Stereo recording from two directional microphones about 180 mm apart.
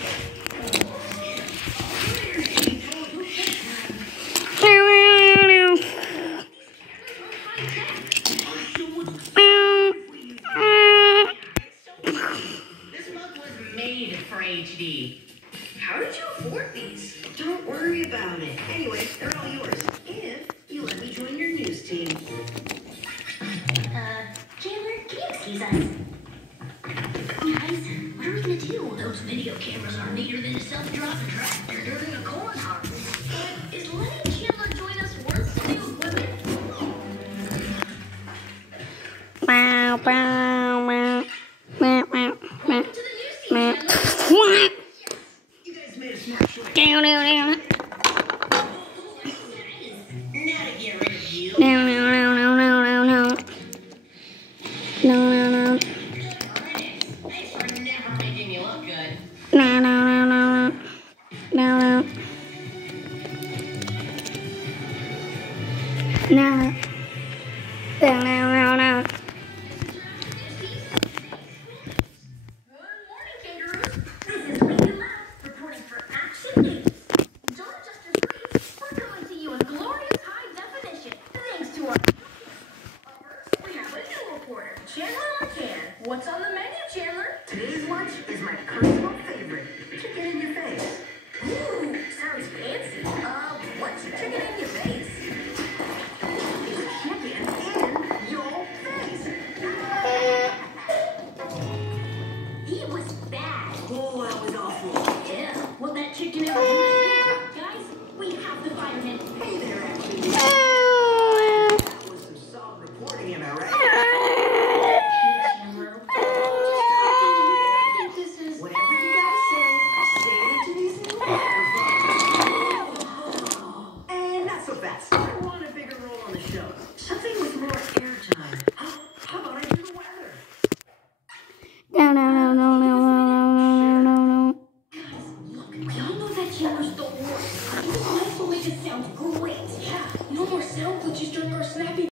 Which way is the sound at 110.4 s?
20° left (ahead or behind).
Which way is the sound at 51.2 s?
Centre (ahead or behind).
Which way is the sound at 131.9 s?
45° left (ahead or behind).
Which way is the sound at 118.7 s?
15° left (ahead or behind).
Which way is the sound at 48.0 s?
20° right (ahead or behind).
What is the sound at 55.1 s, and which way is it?
Female singing, 20° right (ahead or behind).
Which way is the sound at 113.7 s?
20° left (ahead or behind).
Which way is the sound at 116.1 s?
15° left (ahead or behind).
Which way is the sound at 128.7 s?
55° right (ahead or behind).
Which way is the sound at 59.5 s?
10° right (ahead or behind).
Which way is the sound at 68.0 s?
5° left (ahead or behind).